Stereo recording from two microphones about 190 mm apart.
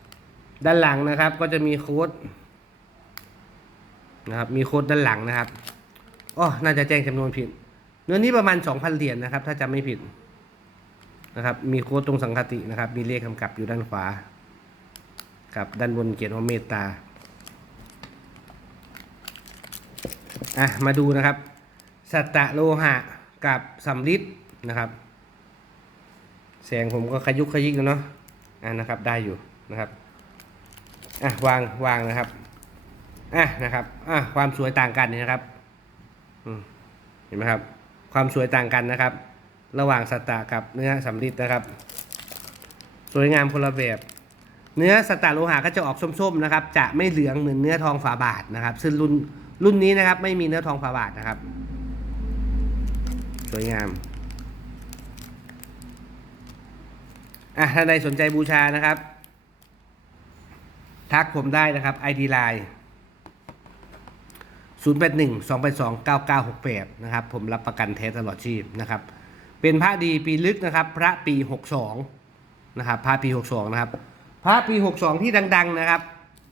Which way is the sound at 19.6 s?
40° left (ahead or behind).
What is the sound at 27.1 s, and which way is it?
A man's voice, centre (ahead or behind).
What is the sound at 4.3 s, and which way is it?
Speech, 5° left (ahead or behind).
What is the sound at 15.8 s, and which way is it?
Speech, 5° left (ahead or behind).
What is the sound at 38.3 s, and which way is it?
Speech, centre (ahead or behind).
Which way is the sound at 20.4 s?
15° left (ahead or behind).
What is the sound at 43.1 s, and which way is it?
Speech, 10° left (ahead or behind).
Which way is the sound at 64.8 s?
Centre (ahead or behind).